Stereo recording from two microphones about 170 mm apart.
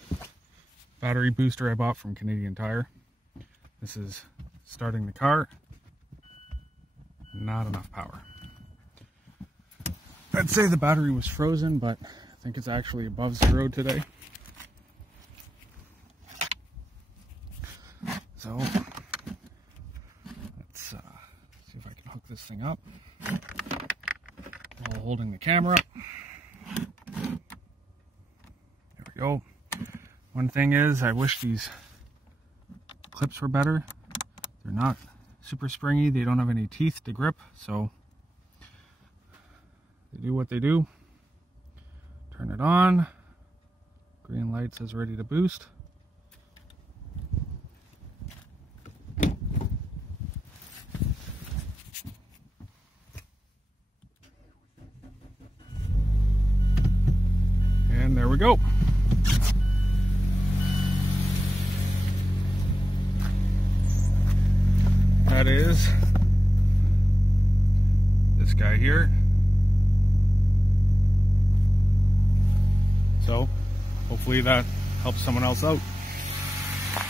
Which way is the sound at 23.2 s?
10° right (ahead or behind).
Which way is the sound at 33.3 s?
10° right (ahead or behind).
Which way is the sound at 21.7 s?
30° right (ahead or behind).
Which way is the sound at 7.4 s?
Centre (ahead or behind).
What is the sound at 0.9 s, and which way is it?
Speech, 10° right (ahead or behind).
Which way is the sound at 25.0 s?
40° right (ahead or behind).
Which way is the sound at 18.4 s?
15° right (ahead or behind).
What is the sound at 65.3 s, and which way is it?
Vehicle, 20° left (ahead or behind).